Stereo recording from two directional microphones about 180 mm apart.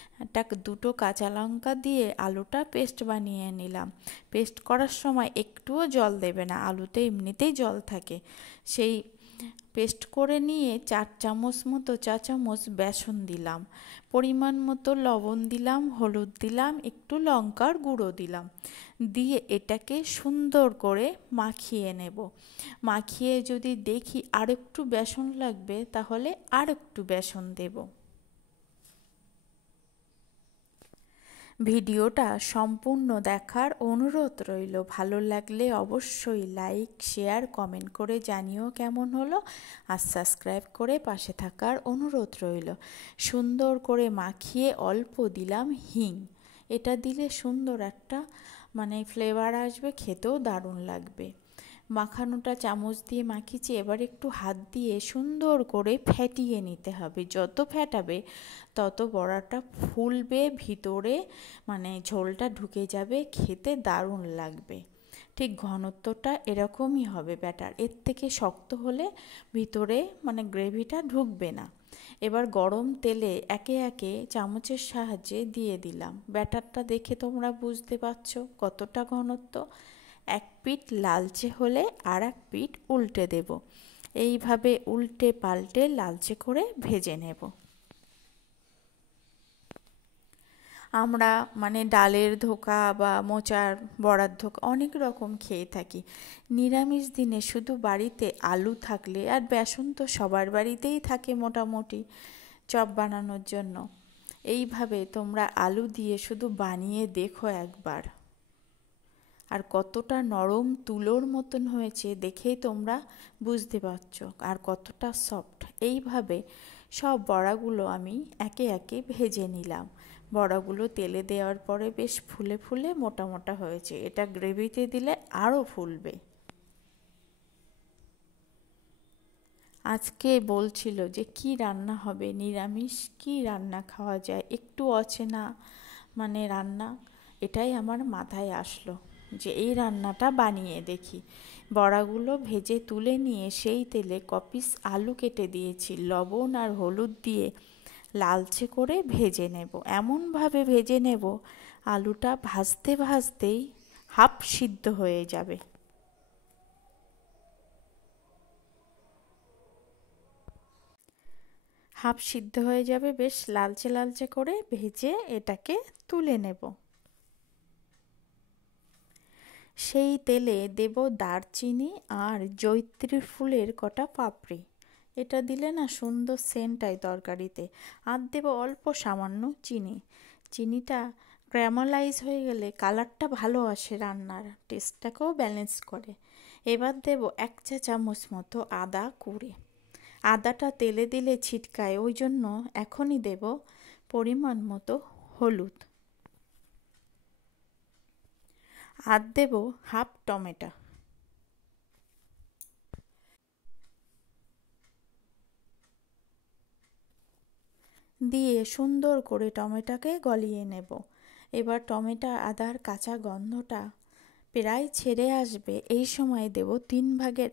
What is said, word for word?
একটা দুটো কাঁচা লঙ্কা দিয়ে আলুটা পেস্ট বানিয়ে নিলাম। পেস্ট করার সময় একটুও জল দেবে না, আলুতে এমনিতেই জল থাকে। সেই পেস্ট করে নিয়ে চার চামচ মতো চা চামচ বেসন দিলাম, পরিমাণ মতো লবণ দিলাম, হলুদ দিলাম, একটু লঙ্কার গুঁড়ো দিলাম, দিয়ে এটাকে সুন্দর করে মাখিয়ে নেব। মাখিয়ে যদি দেখি আর একটু বেসন লাগবে তাহলে আর একটু বেসন দেব। ভিডিওটা সম্পূর্ণ দেখার অনুরোধ রইল। ভালো লাগলে অবশ্যই লাইক, শেয়ার, কমেন্ট করে জানিও কেমন হলো, আর সাবস্ক্রাইব করে পাশে থাকার অনুরোধ রইল। সুন্দর করে মাখিয়ে অল্প দিলাম হিং, এটা দিলে সুন্দর একটা মানে ফ্লেভার আসবে, খেতেও দারুণ লাগবে। মাখানোটা চামচ দিয়ে মাখিয়েছি, এবার একটু হাত দিয়ে সুন্দর করে ফেটিয়ে নিতে হবে। যত ফেটাবে তত বড়াটা ফুলবে, ভিতরে মানে ঝোলটা ঢুকে যাবে, খেতে দারুণ লাগবে। ঠিক ঘনত্বটা এরকমই হবে ব্যাটার, এর থেকে শক্ত হলে ভিতরে মানে গ্রেভিটা ঢুকবে না। এবার গরম তেলে একে একে চামচের সাহায্যে দিয়ে দিলাম। ব্যাটারটা দেখে তোমরা বুঝতে পারছো কতটা ঘনত্ব। এক পিঠ লালচে হলে আর এক পিঠ উল্টে দেব। এইভাবে উল্টে পাল্টে লালচে করে ভেজে নেব। আমরা মানে ডালের ধোকা বা মোচার বড়ার ধোকা অনেক রকম খেয়ে থাকি। নিরামিষ দিনে শুধু বাড়িতে আলু থাকলে, আর বেসন তো সবার বাড়িতেই থাকে মোটামুটি চপ বানানোর জন্য, এইভাবে তোমরা আলু দিয়ে শুধু বানিয়ে দেখো একবার। আর কতটা নরম তুলোর মতন হয়েছে দেখেই তোমরা বুঝতে পারছো, আর কতটা সফট। এইভাবে সব বড়াগুলো আমি একে একে ভেজে নিলাম। বড়াগুলো তেলে দেওয়ার পরে বেশ ফুলে ফুলে মোটা মোটা হয়েছে, এটা গ্রেভিতে দিলে আরও ফুলবে। আজকে বলছিল যে কি রান্না হবে, নিরামিষ কি রান্না খাওয়া যায়, একটু অচেনা মানে রান্না, এটাই আমার মাথায় আসলো যে এই রান্নাটা বানিয়ে দেখি। বড়াগুলো ভেজে তুলে নিয়ে সেই তেলে কপিস আলু কেটে দিয়েছি, লবণ আর হলুদ দিয়ে লালচে করে ভেজে নেব। এমনভাবে ভেজে নেব আলুটা ভাজতে ভাজতেই হাফ সিদ্ধ হয়ে যাবে। হাফ সিদ্ধ হয়ে যাবে, বেশ লালচে লালচে করে ভেজে এটাকে তুলে নেব। সেই তেলে দেব দারচিনি আর জয়িত্রী ফুলের কটা পাপড়ি, এটা দিলে না সুন্দর সেন্টাই তরকারিতে। আর দেব অল্প সামান্য চিনি। চিনিটা ক্যারামেলাইজ হয়ে গেলে কালারটা ভালো আসে, রান্নার টেস্টটাকেও ব্যালেন্স করে। এবার দেব এক চা চামচ মতো আদা কুড়ে। আদাটা তেলে দিলে ছিটকায়, ওই জন্য এখনই দেব পরিমাণ মতো হলুদ। আর দেব হাফ টমেটো। দিয়ে সুন্দর করে টমেটোকে গলিয়ে নেব। এবার টমেটো আদার কাঁচা গন্ধটা প্রায় ছেড়ে আসবে, এই সময় দেব তিন ভাগের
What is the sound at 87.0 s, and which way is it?
A woman's voice, 45° left (ahead or behind).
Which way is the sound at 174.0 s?
40° left (ahead or behind).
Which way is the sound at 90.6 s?
40° left (ahead or behind).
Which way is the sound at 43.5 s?
40° left (ahead or behind).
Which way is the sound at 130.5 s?
40° left (ahead or behind).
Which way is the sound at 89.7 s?
10° left (ahead or behind).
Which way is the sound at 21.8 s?
45° left (ahead or behind).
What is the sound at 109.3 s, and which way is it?
A woman's voice, 40° left (ahead or behind).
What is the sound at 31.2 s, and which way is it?
Speech, 50° left (ahead or behind).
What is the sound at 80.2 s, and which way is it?
A woman's voice, 40° left (ahead or behind).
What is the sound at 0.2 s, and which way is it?
A woman's voice, 45° left (ahead or behind).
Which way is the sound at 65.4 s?
35° left (ahead or behind).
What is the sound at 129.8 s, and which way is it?
A woman's voice, 50° left (ahead or behind).